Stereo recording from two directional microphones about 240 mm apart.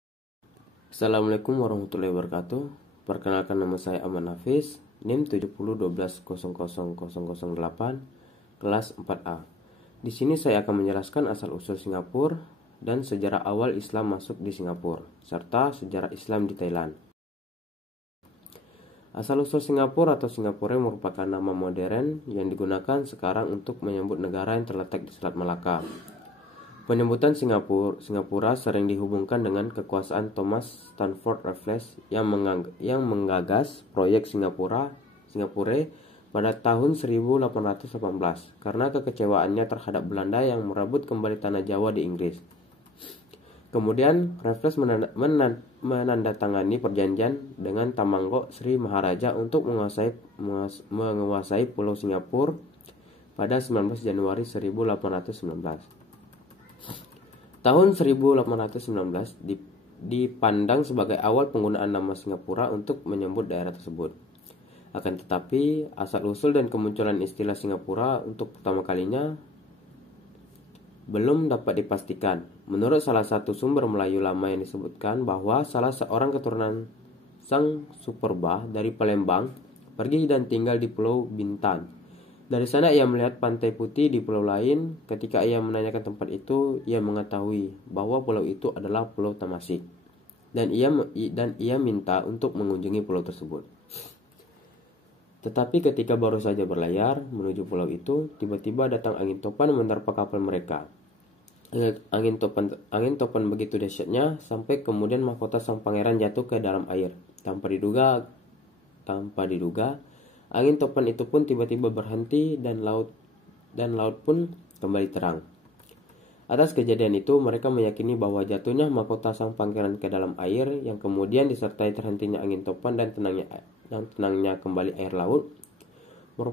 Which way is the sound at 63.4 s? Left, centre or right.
Left.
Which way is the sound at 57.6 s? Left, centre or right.
Left.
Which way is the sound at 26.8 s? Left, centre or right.
Left.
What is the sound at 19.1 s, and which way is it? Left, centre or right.
Speech, left.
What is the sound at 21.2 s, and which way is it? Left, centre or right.
Speech, left.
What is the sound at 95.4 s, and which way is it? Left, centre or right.
Speech, left.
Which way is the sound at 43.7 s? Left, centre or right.
Left.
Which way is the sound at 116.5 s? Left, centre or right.
Left.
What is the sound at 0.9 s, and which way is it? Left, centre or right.
Speech, left.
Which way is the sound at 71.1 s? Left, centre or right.
Left.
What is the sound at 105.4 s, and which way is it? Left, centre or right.
Speech, left.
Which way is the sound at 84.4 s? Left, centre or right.
Left.